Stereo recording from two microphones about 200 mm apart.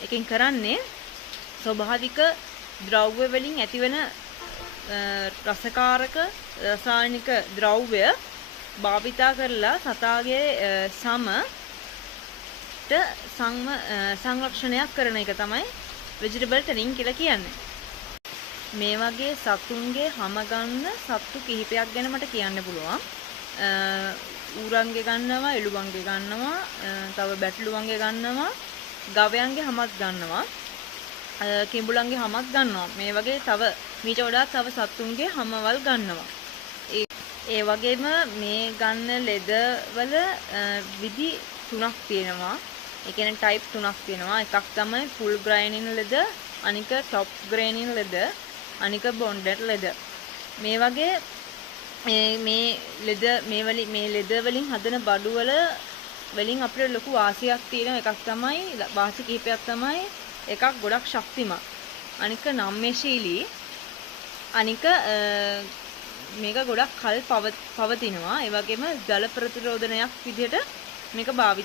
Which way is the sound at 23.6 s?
10° left (ahead or behind).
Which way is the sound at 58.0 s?
15° left (ahead or behind).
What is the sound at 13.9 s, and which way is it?
Speech, 10° left (ahead or behind).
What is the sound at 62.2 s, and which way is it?
Speech, 10° left (ahead or behind).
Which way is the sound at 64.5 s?
10° left (ahead or behind).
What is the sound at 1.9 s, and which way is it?
Speech, 10° left (ahead or behind).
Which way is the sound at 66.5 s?
10° left (ahead or behind).